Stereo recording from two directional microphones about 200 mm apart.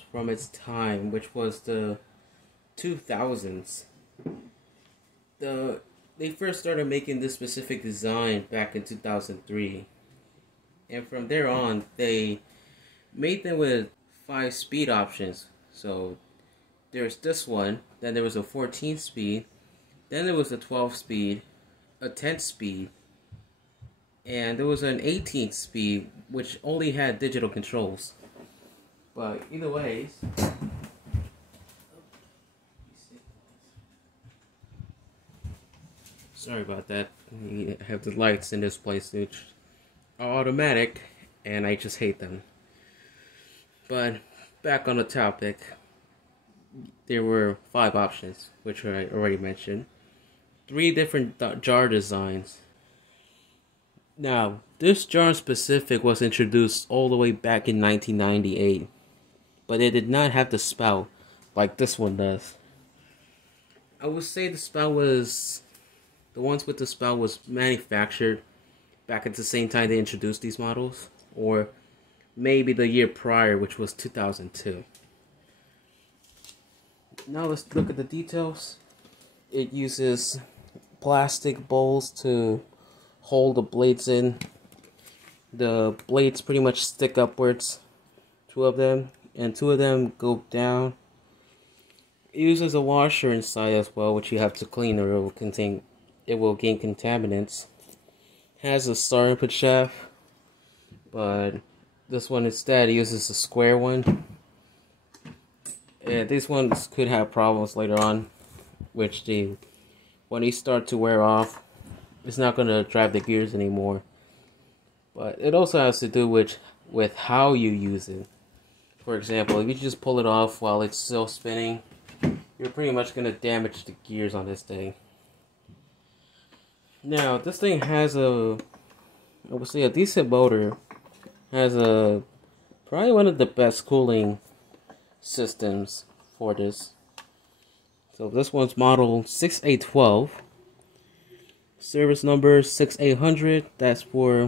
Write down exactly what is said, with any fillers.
from its time, which was the two thousands. The they first started making this specific design back in two thousand three, and from there on they made them with five speed options. So there's this one, then there was a fourteen speed, then there was a twelve speed, a ten speed, and there was an eighteen speed which only had digital controls. But either ways, sorry about that. I have the lights in this place which are automatic and I just hate them. But back on the topic, there were five options, which I already mentioned. Three different jar designs. Now, this jar in specific was introduced all the way back in nineteen ninety-eight, but it did not have the spout like this one does. I would say the spout was, the ones with the spout was manufactured back at the same time they introduced these models, or maybe the year prior, which was two thousand two. Now let's look at the details. It uses plastic bowls to hold the blades in. The blades pretty much stick upwards, two of them, and two of them go down. It uses a washer inside as well, which you have to clean or it will contain it will gain contaminants. It has a star input shaft, but this one instead uses a square one. And these ones could have problems later on, which they, when they start to wear off, it's not going to drive the gears anymore. But it also has to do with, with how you use it. For example, if you just pull it off while it's still spinning, you're pretty much going to damage the gears on this thing. Now, this thing has a, I would say a decent motor. Has a, probably one of the best cooling systems for this. So this one's model six A twelve. Service number six A hundred. That's for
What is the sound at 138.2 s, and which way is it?
Speech, 30° left (ahead or behind).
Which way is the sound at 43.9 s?
45° left (ahead or behind).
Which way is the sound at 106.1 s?
25° left (ahead or behind).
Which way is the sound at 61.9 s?
35° left (ahead or behind).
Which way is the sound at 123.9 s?
25° left (ahead or behind).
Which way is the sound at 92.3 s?
30° left (ahead or behind).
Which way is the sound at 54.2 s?
30° left (ahead or behind).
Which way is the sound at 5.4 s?
40° left (ahead or behind).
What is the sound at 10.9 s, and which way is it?
Speech, 45° left (ahead or behind).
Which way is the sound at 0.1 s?
40° left (ahead or behind).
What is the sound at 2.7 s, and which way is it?
Speech, 40° left (ahead or behind).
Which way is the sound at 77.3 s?
20° left (ahead or behind).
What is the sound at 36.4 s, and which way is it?
Speech, 35° left (ahead or behind).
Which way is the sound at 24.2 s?
50° left (ahead or behind).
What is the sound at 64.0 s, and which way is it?
Speech, 60° left (ahead or behind).